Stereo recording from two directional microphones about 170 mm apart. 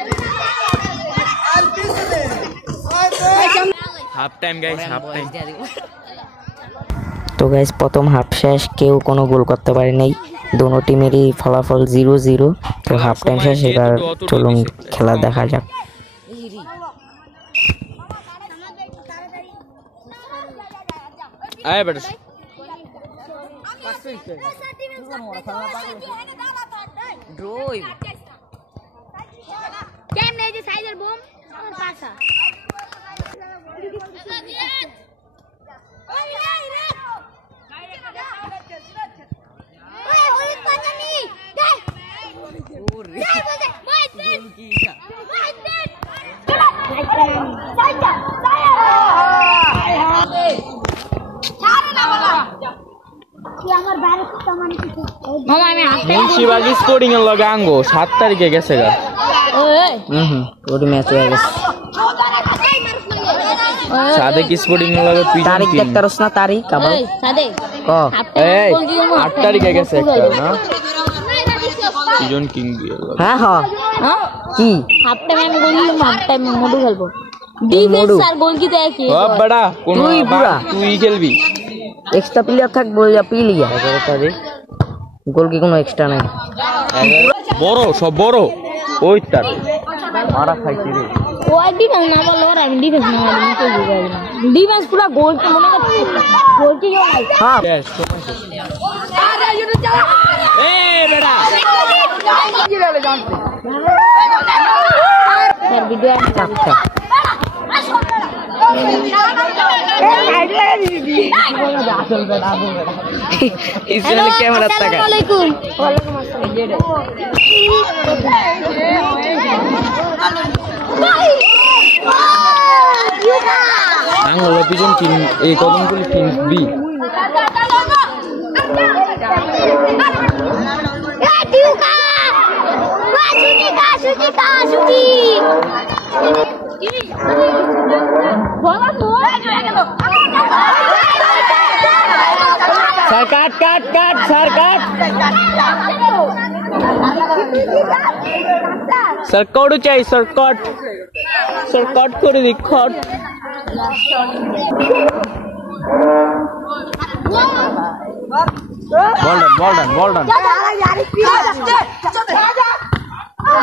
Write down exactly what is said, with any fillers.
Half time guys, half time. তো guys প্রথম half শেষ, কেউ কোনো গোল করতে পারে নাই, দোনো টিমেরই ফলাফল জিরো জিরো। তো হাফ টাইম শেষ, এবার চলুন খেলা দেখা যাক। আয় বেটা ড্রোই কেন এই যে সাইজের বম আমার পাশা ওই ওই পানি দে ওরে দে বলতে মাই দে মাই দে সাইজা ছাড় না বলা কি আমার বাইরে তো মানে কিছু মামা আমি মুন্সিবাজি স্কোরিং এর লগে আঙ্গো সাত তারিখে গেছে গা ওই হুম হুম ওই ম্যাচ হয়ে গেছে সাদে কি স্পোর্টিং এর লগে পিজন তারিখ দেখতারস না তারিখ আবার সাদে ক এই আট তারিখে গেছে একটা না পিজন কিং দিয়ে হ্যাঁ হ্যাঁ হ্যাঁ কি হাফ টাইম আমি গোল দিলাম, হাফ টাইম মোডু খেলবো ডিফেন্স আর গোল কি দেয় কি ও বড়া কোন তুই খেলবি এক্সট্রা প্লেয়ার থাকবো या পিলিয়া এগারো তারিখ গোল কি কোনো এক্সট্রা নাই বড় সব বড় ওই তার মারা খাইছি রে ওই ডিফেন্স না বলো আর আমি ডিফেন্স না বলি তো বুঝাই না ডিফেন্স পুরো গোল কি মনে করছিস গোল কি গো হ্যাঁ আরে ইউটু যাও এ বেটা কি রে জানতে স্যার ভিডিও চাপটা ইসরায়েল ক্যামেরা টাকা আসসালামু আলাইকুম ওয়ালাইকুম আসসালাম আঙ্গুল পিজন টিম এই কদমগুলি টিম বি এ টিউকা সুজিকা সুজিকা সুজি বলা তো স্যার কাট কাট cut sir cut sir code চাই স্যার কাট স্যার কাট করে দি কাট বল ডান বল ডান বল ডান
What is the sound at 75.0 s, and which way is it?
A woman's voice, 35° left (ahead or behind).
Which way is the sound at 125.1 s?
40° left (ahead or behind).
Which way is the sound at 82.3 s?
20° left (ahead or behind).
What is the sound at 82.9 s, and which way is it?
Speech, centre (ahead or behind).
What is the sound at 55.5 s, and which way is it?
A woman's voice, 60° left (ahead or behind).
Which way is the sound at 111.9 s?
20° left (ahead or behind).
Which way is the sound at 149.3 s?
30° left (ahead or behind).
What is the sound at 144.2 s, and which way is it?
Speech, 45° left (ahead or behind).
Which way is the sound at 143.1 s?
45° left (ahead or behind).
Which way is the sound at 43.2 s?
40° left (ahead or behind).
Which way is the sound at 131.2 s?
50° right (ahead or behind).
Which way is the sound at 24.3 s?
75° left (ahead or behind).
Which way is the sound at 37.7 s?
45° right (ahead or behind).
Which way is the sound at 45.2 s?
60° left (ahead or behind).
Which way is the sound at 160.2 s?
5° left (ahead or behind).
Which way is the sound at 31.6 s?
70° left (ahead or behind).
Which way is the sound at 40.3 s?
40° left (ahead or behind).